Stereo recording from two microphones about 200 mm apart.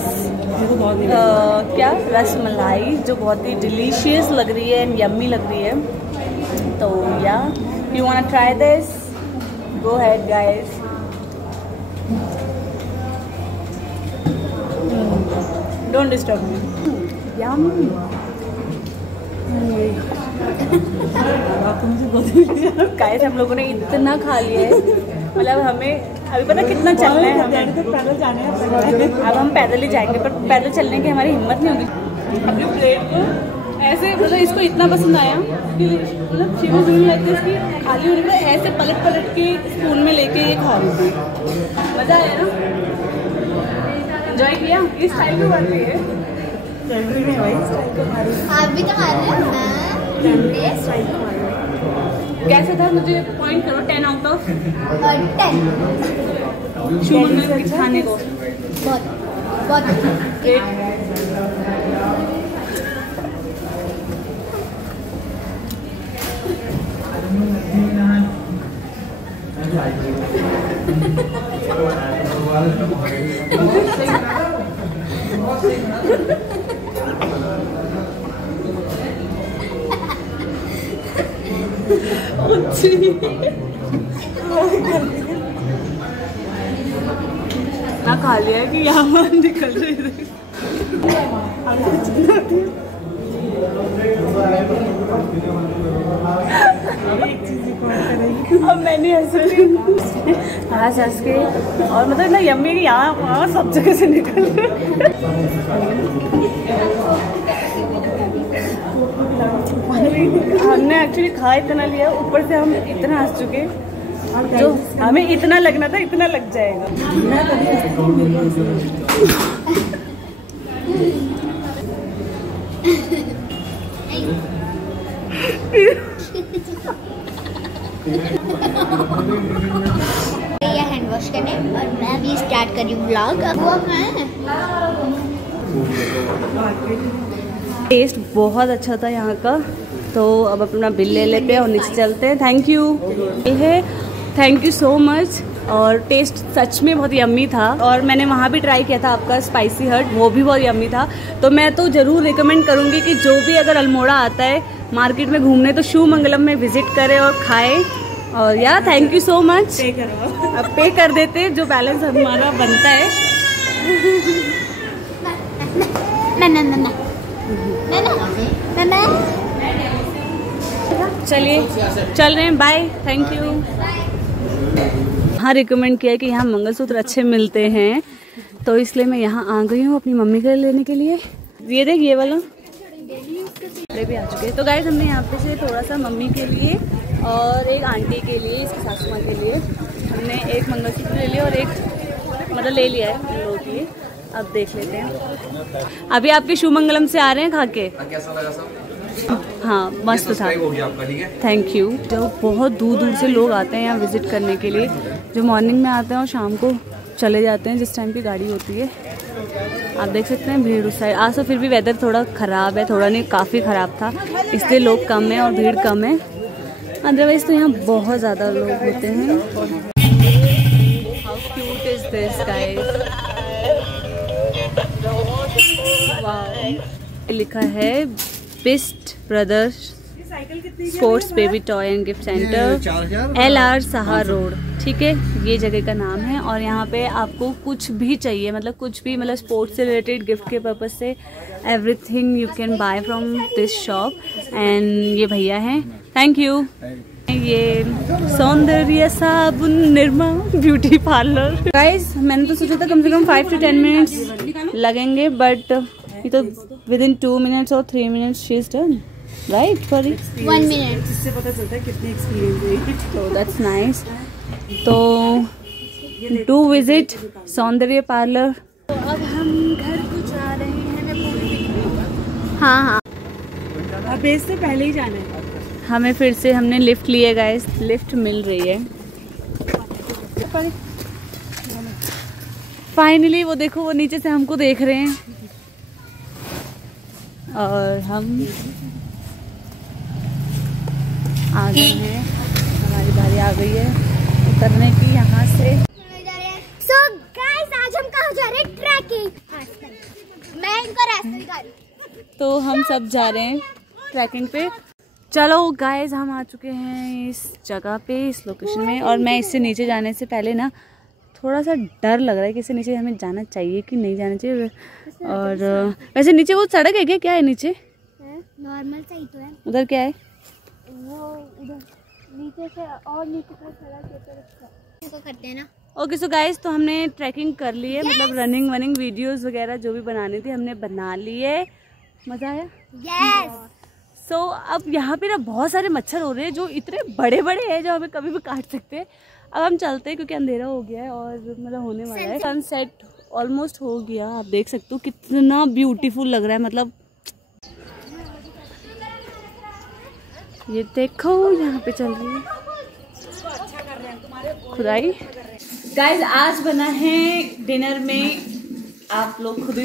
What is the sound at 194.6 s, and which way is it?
Speech, 10° left (ahead or behind).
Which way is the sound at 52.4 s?
40° left (ahead or behind).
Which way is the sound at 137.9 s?
10° right (ahead or behind).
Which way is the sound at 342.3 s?
10° left (ahead or behind).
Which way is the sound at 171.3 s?
35° right (ahead or behind).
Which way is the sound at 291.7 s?
45° right (ahead or behind).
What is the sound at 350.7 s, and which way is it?
A woman's voice, centre (ahead or behind).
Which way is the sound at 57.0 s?
45° left (ahead or behind).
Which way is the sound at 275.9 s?
5° right (ahead or behind).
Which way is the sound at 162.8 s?
50° right (ahead or behind).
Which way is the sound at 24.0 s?
15° left (ahead or behind).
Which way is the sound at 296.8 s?
15° right (ahead or behind).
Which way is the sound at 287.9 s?
20° left (ahead or behind).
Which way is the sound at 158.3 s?
15° left (ahead or behind).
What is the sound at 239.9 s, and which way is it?
Speech, 5° left (ahead or behind).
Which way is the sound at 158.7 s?
5° right (ahead or behind).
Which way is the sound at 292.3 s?
60° right (ahead or behind).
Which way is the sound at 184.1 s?
5° left (ahead or behind).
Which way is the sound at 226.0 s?
Centre (ahead or behind).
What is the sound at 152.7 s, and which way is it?
A woman's voice, 10° right (ahead or behind).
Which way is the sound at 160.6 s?
15° right (ahead or behind).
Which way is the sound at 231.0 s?
Centre (ahead or behind).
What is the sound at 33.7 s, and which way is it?
A woman's voice, 40° left (ahead or behind).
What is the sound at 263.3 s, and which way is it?
A woman's voice, 15° right (ahead or behind).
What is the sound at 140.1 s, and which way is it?
Speech, 20° right (ahead or behind).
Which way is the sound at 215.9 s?
15° right (ahead or behind).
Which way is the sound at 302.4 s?
30° left (ahead or behind).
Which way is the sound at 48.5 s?
15° right (ahead or behind).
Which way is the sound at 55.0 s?
15° right (ahead or behind).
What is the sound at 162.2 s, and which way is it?
Speech, 30° right (ahead or behind).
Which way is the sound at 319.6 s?
Centre (ahead or behind).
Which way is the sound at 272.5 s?
10° left (ahead or behind).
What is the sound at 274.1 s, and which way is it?
Speech, 40° right (ahead or behind).